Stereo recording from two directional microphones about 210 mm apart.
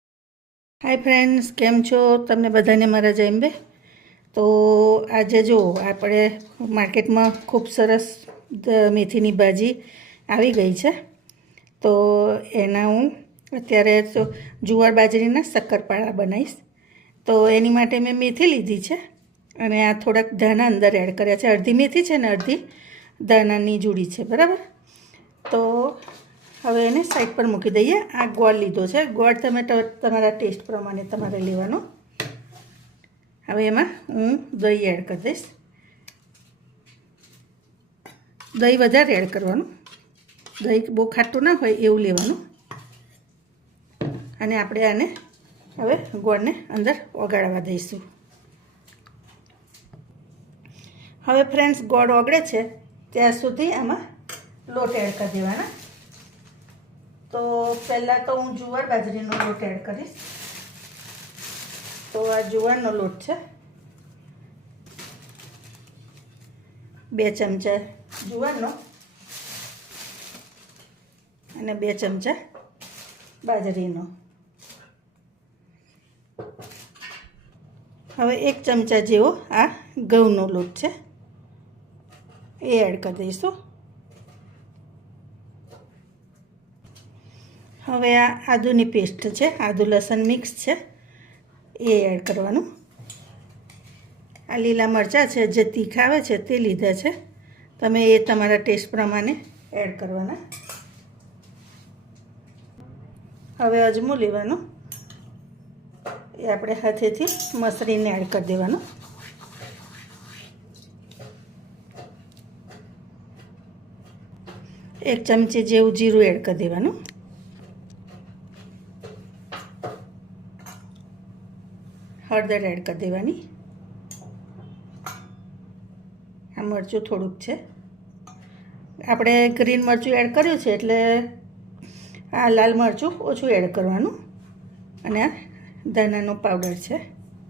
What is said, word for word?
Hi friends, કેમ છો? તમને બધાને મારા જય અંબે. તો આજે જો આપણે માર્કેટમાં ખૂબ સરસ મેથીની ભાજી આવી ગઈ છે. તો એના હું અત્યારે તો જુવાર બાજરીના શક્કરપારા બનાવીશ. તો એની માટે મેં મેથી લીધી છે અને આ થોડાક ધાણા અંદર એડ કર્યા છે. અડધી મેથી છે ને અડધી ધાણાની જોડી છે, બરાબર. તો હવે એને સાઈડ પર મૂકી દઈએ. આ ગોળ લીધો છે. ગોળ તમે તમારા ટેસ્ટ પ્રમાણે તમારે લેવાનો. હવે એમાં હું દહીં એડ કરી દઈશ. દહીં વધારે એડ કરવાનું. દહીં બહુ ખાટું ના હોય એવું લેવાનું. અને આપણે આને હવે ગોળને અંદર ઓગાળવા દઈશું. હવે ફ્રેન્ડ્સ, ગોળ ઓગળે છે ત્યાં સુધી આમાં લોટ એડ કરી દેવાના. તો પહેલાં તો હું જુવાર બાજરીનો લોટ એડ કરીશ. તો આ જુવારનો લોટ છે, બે ચમચા જુવારનો અને બે ચમચા બાજરીનો. હવે એક ચમચા જેવો આ ઘઉંનો લોટ છે એ એડ કરી દઈશું. હવે આ આદુની પેસ્ટ છે, આદુ લસણ મિક્સ છે, એ એડ કરવાનું. આ લીલા મરચાં છે જે તીખા આવે છે તે લીધા છે, તમે એ તમારા ટેસ્ટ પ્રમાણે એડ કરવાના. હવે અજમો લેવાનો, એ આપણે હાથેથી મસળીને એડ કરી દેવાનો. એક ચમચી જેવું જીરું એડ કરી દેવાનું. હળદર એડ કરી દેવાની. આ મરચું થોડુંક છે, આપણે ગ્રીન મરચું એડ કર્યું છે એટલે આ લાલ મરચું ઓછું એડ કરવાનું. અને આ ધાણાનો પાવડર છે.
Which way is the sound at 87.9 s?
40° right (ahead or behind).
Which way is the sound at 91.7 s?
45° right (ahead or behind).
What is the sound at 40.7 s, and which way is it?
Speech, 45° right (ahead or behind).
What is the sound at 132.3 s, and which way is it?
Speech, 40° right (ahead or behind).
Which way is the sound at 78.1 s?
40° right (ahead or behind).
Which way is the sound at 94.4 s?
40° right (ahead or behind).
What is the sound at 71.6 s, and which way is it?
Speech, 40° right (ahead or behind).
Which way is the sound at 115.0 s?
40° right (ahead or behind).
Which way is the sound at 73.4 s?
35° right (ahead or behind).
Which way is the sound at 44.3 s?
45° right (ahead or behind).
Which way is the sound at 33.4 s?
45° right (ahead or behind).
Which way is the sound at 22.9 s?
40° right (ahead or behind).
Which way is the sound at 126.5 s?
40° right (ahead or behind).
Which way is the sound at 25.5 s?
35° right (ahead or behind).